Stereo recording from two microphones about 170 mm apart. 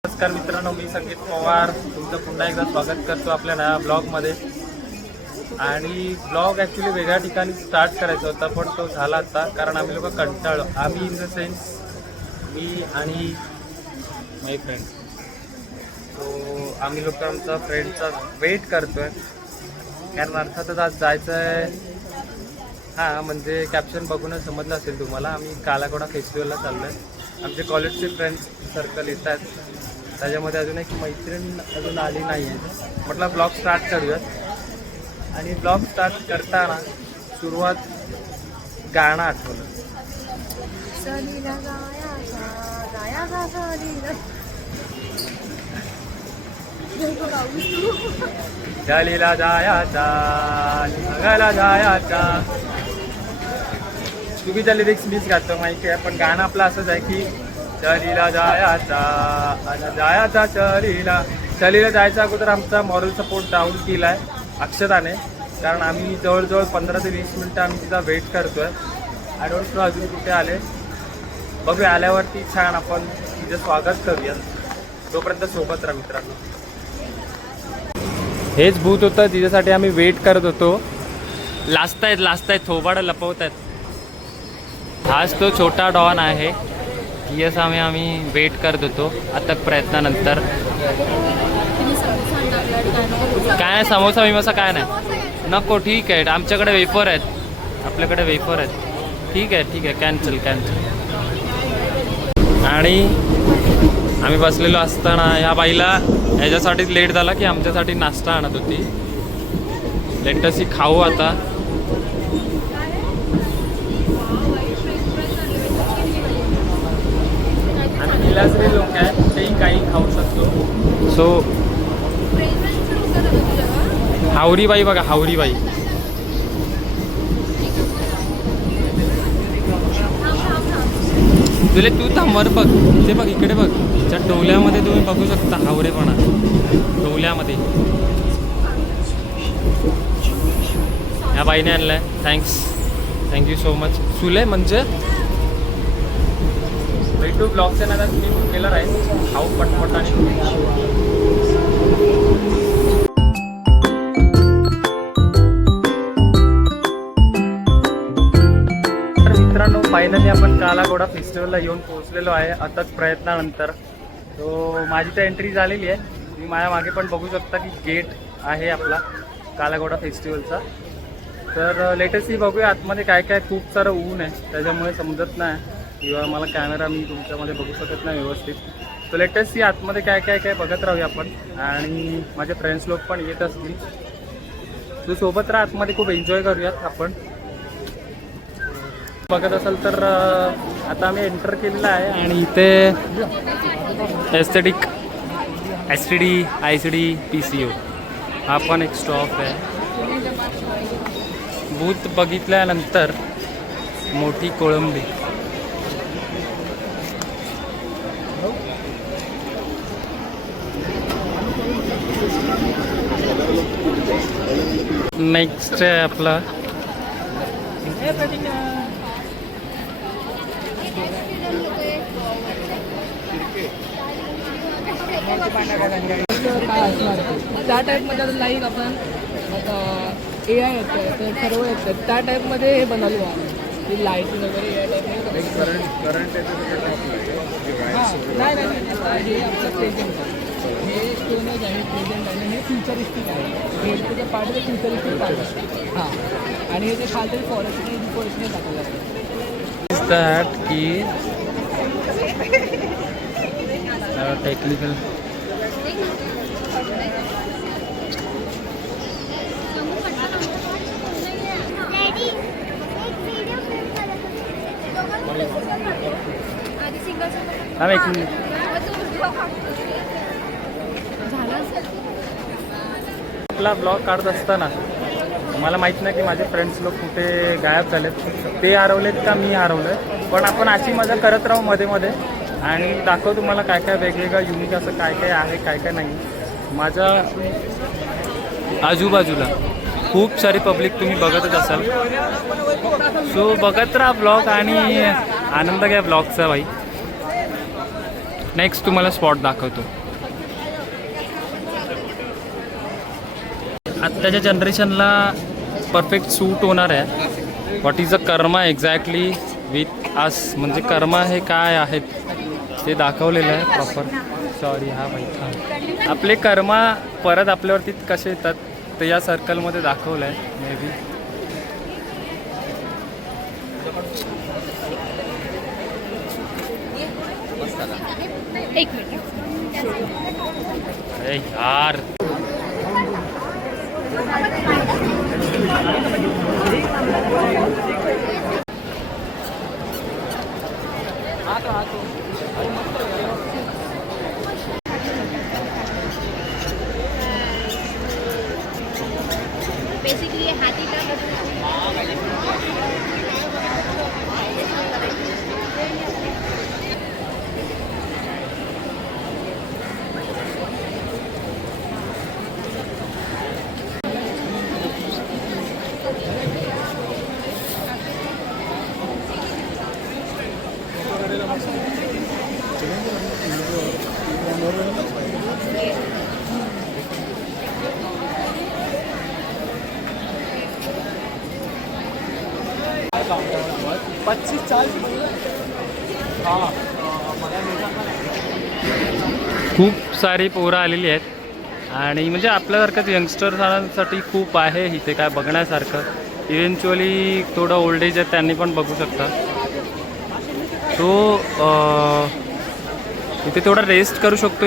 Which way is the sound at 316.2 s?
5° right (ahead or behind).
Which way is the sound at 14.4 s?
40° right (ahead or behind).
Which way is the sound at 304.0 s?
Centre (ahead or behind).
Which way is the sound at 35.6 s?
10° right (ahead or behind).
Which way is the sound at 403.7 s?
Centre (ahead or behind).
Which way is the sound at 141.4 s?
5° right (ahead or behind).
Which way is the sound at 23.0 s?
10° right (ahead or behind).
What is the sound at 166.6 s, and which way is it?
Speech, 5° right (ahead or behind).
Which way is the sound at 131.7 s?
Centre (ahead or behind).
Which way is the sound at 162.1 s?
10° right (ahead or behind).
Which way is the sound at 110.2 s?
Centre (ahead or behind).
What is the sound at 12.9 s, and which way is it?
Speech, 25° right (ahead or behind).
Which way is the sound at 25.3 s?
10° right (ahead or behind).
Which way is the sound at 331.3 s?
Centre (ahead or behind).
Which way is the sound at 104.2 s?
Centre (ahead or behind).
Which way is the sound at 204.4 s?
Centre (ahead or behind).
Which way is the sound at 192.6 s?
Centre (ahead or behind).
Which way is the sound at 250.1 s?
5° right (ahead or behind).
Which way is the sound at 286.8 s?
15° right (ahead or behind).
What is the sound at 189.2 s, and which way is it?
Speech, 5° right (ahead or behind).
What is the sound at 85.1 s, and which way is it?
Speech, centre (ahead or behind).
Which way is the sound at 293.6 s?
5° right (ahead or behind).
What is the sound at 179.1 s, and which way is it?
Speech, 10° right (ahead or behind).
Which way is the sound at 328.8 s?
55° right (ahead or behind).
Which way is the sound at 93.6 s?
Centre (ahead or behind).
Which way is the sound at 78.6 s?
5° left (ahead or behind).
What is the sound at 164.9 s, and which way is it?
Speech, 10° right (ahead or behind).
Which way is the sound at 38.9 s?
10° right (ahead or behind).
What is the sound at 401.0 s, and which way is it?
Speech, 5° right (ahead or behind).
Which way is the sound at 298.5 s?
Centre (ahead or behind).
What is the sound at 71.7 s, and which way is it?
Speech, 10° right (ahead or behind).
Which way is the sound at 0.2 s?
10° right (ahead or behind).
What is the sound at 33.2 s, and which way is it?
Speech, 10° right (ahead or behind).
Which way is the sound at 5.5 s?
5° right (ahead or behind).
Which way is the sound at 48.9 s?
15° right (ahead or behind).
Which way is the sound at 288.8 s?
Centre (ahead or behind).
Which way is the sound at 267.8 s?
5° left (ahead or behind).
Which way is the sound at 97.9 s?
10° left (ahead or behind).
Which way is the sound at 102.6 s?
5° right (ahead or behind).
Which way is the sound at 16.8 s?
10° right (ahead or behind).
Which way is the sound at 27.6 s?
10° right (ahead or behind).